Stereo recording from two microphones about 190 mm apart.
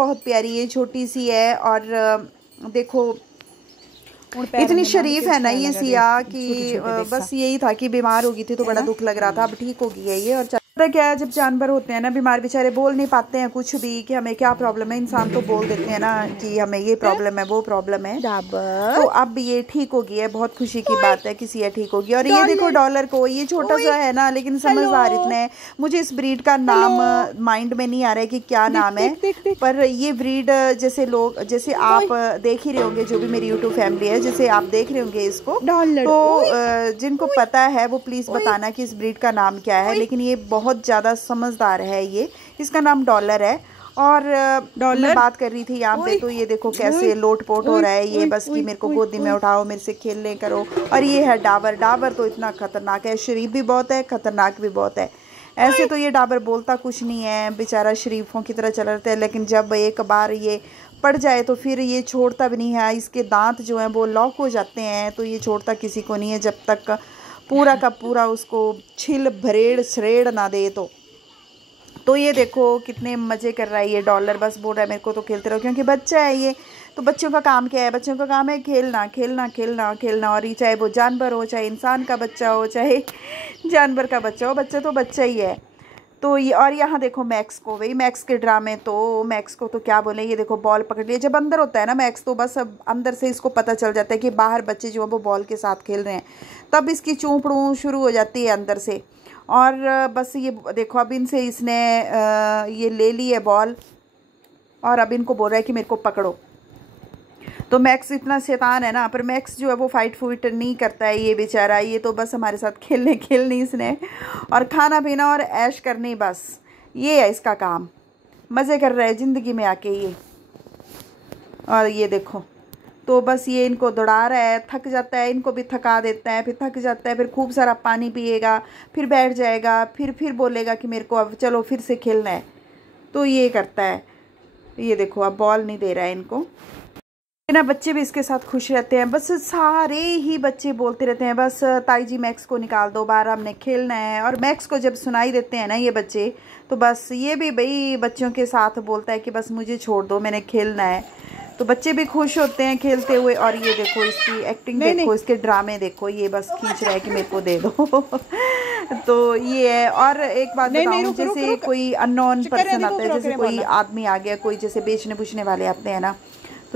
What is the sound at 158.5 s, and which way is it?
Speech, centre (ahead or behind).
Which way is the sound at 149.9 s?
5° right (ahead or behind).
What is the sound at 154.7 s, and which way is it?
Speech, 10° left (ahead or behind).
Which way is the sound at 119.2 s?
10° left (ahead or behind).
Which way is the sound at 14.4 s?
10° left (ahead or behind).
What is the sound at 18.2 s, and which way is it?
Speech, 15° left (ahead or behind).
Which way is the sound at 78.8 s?
10° left (ahead or behind).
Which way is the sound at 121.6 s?
5° left (ahead or behind).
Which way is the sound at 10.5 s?
Centre (ahead or behind).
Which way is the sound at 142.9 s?
10° left (ahead or behind).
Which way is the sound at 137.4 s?
10° left (ahead or behind).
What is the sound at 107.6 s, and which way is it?
A woman's voice, 10° left (ahead or behind).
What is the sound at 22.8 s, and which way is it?
Speech, centre (ahead or behind).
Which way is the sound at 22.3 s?
15° left (ahead or behind).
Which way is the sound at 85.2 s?
15° left (ahead or behind).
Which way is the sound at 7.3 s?
5° right (ahead or behind).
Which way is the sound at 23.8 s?
5° left (ahead or behind).